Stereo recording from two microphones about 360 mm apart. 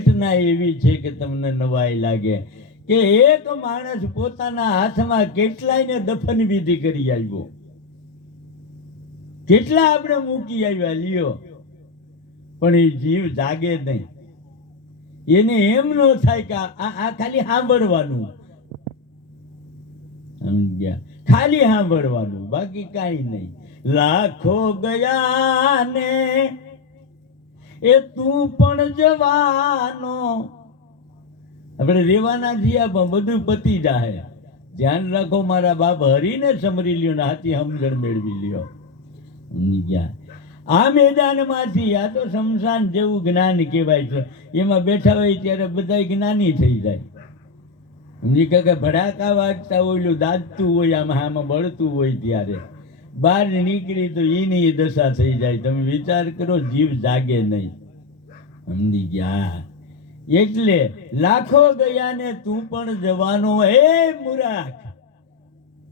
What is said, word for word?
ઘટના એવી છે કે તમને નવાઈ લાગે કે એક માણસ પોતાના હાથમાં કેટલાયને દફન વિધિ કરી આવ્યો, કેટલા આપણે મૂકી આવ્યા લ્યો, પણ એ જીવ જાગે નહીં. એને એમ ન થાય કે આ ખાલી સાંભળવાનું, સમજ્યા? ખાલી સાંભળવાનું, બાકી કાંઈ નહીં. લાખો ગયા ને એ તું પણ જવાનો, આપણે રેવાના જીયા બધું પતી જાય. ધ્યાન રાખો મારા બાપ, હરીને સમરી લ્યો ને હાથી સમજણ મેળવી લ્યો. આ મેદાનમાંથી આ તો શમશાન જેવું જ્ઞાન કહેવાય છે. એમાં બેઠા હોય ત્યારે બધા જ્ઞાની થઈ જાય. સમજી કે ભડાકા વાગતા હોય, દાદતું હોય, આમાં આમાં બળતું હોય, ત્યારે બહાર નીકળી તો એની દશા થઈ જાય. તમે વિચાર કરો, જીવ જાગે નહીં. સમજી ગયા? એટલે લાખો ગયા ને તું પણ જવાનો. હે મૂર્ખ,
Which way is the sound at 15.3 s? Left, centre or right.
Left.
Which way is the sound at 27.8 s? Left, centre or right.
Left.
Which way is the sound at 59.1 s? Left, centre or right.
Left.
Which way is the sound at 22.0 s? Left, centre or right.
Left.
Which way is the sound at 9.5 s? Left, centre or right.
Left.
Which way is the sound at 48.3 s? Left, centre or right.
Left.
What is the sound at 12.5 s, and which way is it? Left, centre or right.
Speech, left.